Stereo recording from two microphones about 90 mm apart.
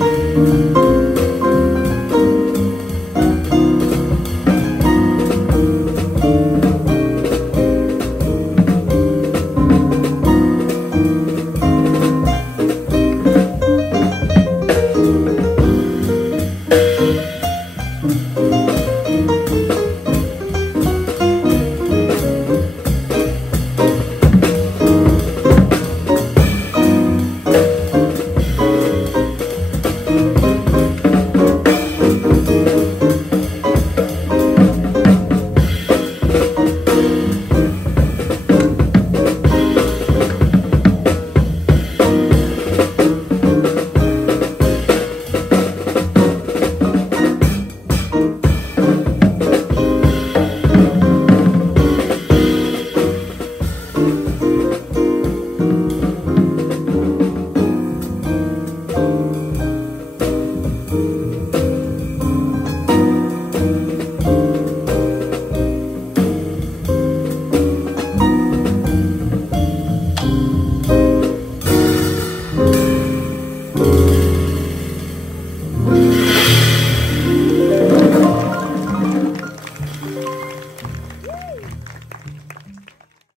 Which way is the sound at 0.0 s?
Centre (ahead or behind).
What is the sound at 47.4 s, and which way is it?
Music, 20° left (ahead or behind).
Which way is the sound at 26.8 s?
Centre (ahead or behind).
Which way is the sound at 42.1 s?
Centre (ahead or behind).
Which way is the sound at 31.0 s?
10° left (ahead or behind).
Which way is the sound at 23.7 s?
Centre (ahead or behind).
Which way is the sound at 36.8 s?
Centre (ahead or behind).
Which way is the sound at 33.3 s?
5° left (ahead or behind).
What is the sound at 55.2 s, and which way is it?
Music, centre (ahead or behind).